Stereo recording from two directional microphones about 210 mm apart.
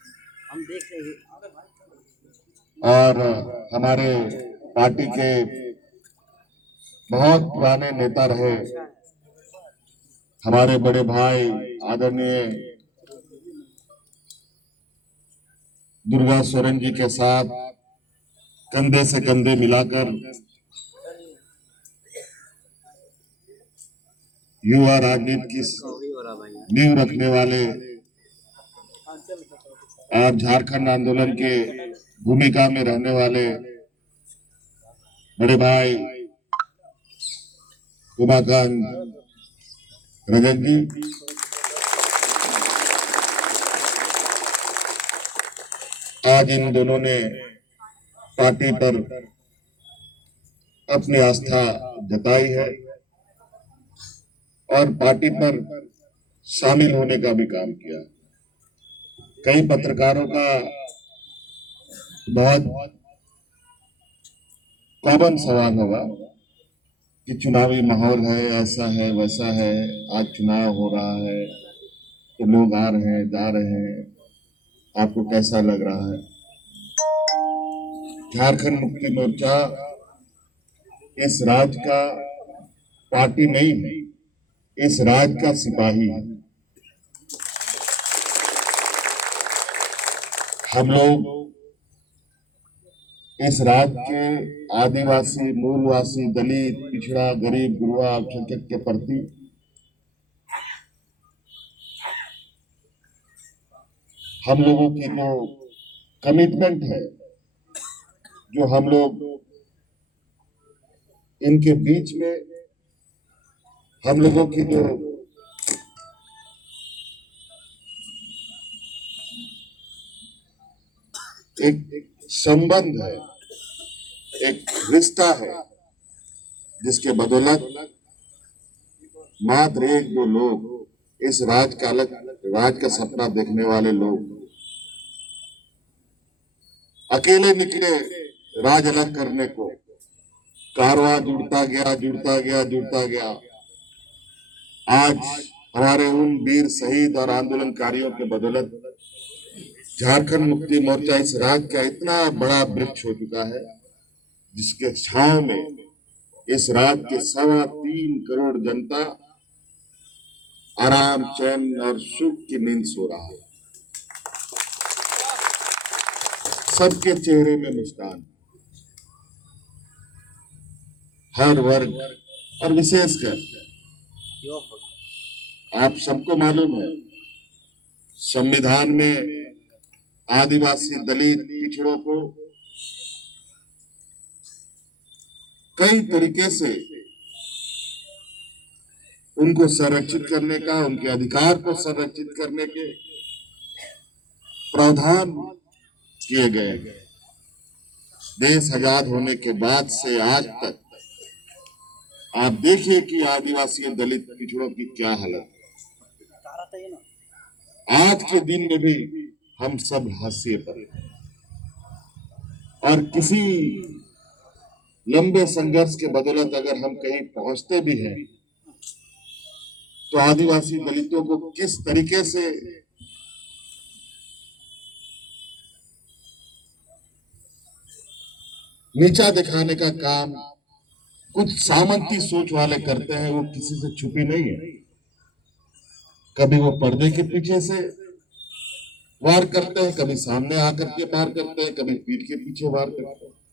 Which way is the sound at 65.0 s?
25° right (ahead or behind).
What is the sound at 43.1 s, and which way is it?
Applause, 50° left (ahead or behind).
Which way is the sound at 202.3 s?
20° right (ahead or behind).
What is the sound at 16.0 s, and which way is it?
A man's voice, 25° right (ahead or behind).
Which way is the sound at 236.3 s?
20° right (ahead or behind).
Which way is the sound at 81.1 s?
30° right (ahead or behind).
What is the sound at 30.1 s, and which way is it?
A man's voice, 35° right (ahead or behind).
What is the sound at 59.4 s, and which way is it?
A man's voice, 25° right (ahead or behind).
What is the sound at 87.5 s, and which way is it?
Bathtub, 35° left (ahead or behind).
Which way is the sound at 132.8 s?
20° right (ahead or behind).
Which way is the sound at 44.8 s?
50° left (ahead or behind).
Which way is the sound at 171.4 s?
25° right (ahead or behind).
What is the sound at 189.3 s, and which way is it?
A man's voice, 20° right (ahead or behind).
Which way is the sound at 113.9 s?
25° right (ahead or behind).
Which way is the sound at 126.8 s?
20° right (ahead or behind).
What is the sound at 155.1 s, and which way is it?
A man's voice, 20° right (ahead or behind).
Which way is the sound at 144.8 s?
20° right (ahead or behind).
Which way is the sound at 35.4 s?
30° right (ahead or behind).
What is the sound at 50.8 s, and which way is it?
A man's voice, 25° right (ahead or behind).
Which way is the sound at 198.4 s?
20° right (ahead or behind).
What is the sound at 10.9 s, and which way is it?
A man's voice, 25° right (ahead or behind).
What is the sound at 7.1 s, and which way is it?
A man's voice, 30° right (ahead or behind).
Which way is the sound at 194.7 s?
25° right (ahead or behind).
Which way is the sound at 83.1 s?
25° right (ahead or behind).